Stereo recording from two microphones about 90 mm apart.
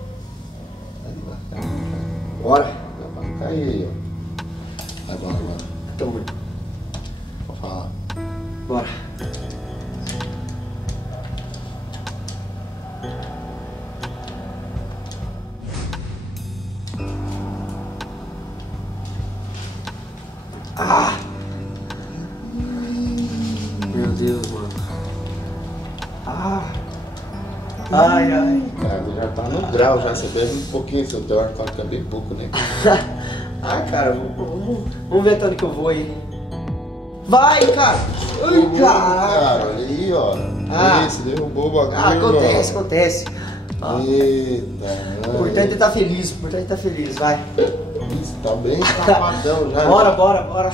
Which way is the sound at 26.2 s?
45° left (ahead or behind).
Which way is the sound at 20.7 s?
45° left (ahead or behind).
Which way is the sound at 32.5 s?
55° left (ahead or behind).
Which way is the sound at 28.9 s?
55° left (ahead or behind).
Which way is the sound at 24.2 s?
40° left (ahead or behind).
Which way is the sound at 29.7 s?
75° left (ahead or behind).